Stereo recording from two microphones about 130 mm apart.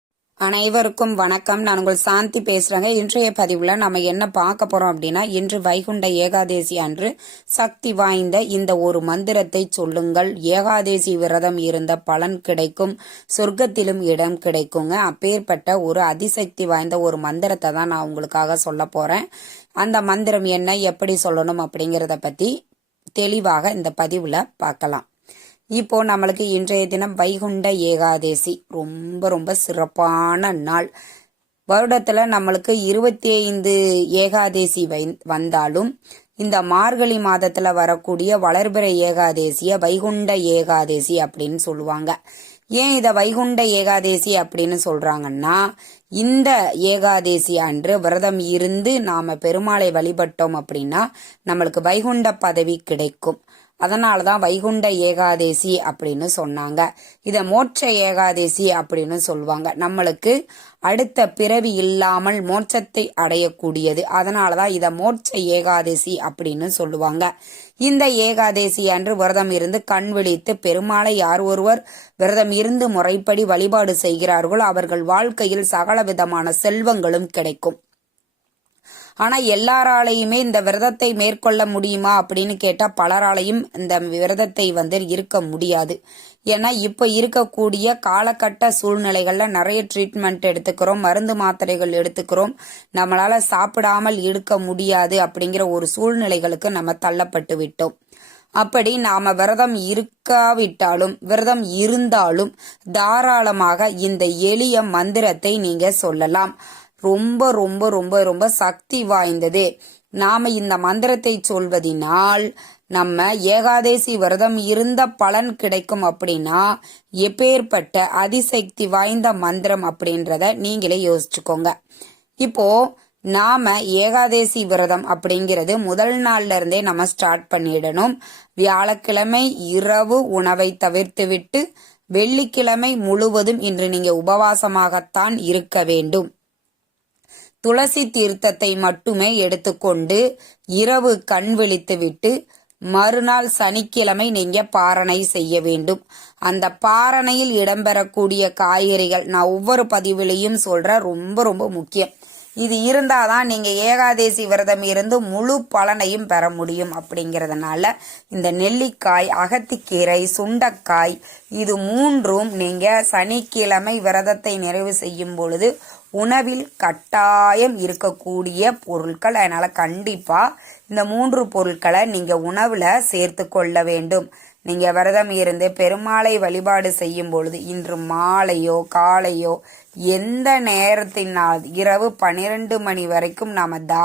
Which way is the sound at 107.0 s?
15° right (ahead or behind).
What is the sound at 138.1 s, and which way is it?
A woman's voice, 30° right (ahead or behind).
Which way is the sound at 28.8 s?
25° right (ahead or behind).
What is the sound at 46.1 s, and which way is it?
Speech, 20° right (ahead or behind).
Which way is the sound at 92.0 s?
30° right (ahead or behind).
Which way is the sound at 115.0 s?
30° right (ahead or behind).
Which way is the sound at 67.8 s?
25° right (ahead or behind).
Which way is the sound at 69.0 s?
30° right (ahead or behind).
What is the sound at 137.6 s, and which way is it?
Speech, 25° right (ahead or behind).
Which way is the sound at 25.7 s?
25° right (ahead or behind).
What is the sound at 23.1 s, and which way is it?
A woman's voice, 35° right (ahead or behind).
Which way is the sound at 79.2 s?
25° right (ahead or behind).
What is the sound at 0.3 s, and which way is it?
A woman's voice, 35° right (ahead or behind).